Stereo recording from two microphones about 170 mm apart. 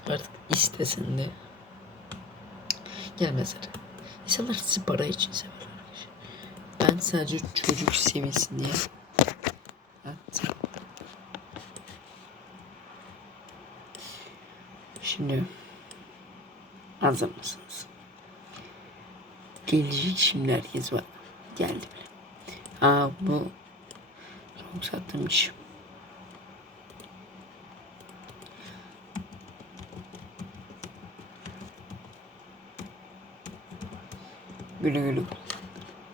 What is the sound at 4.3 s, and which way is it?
Speech, 30° right (ahead or behind).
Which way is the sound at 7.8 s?
40° right (ahead or behind).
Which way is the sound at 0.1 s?
30° right (ahead or behind).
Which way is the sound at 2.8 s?
30° right (ahead or behind).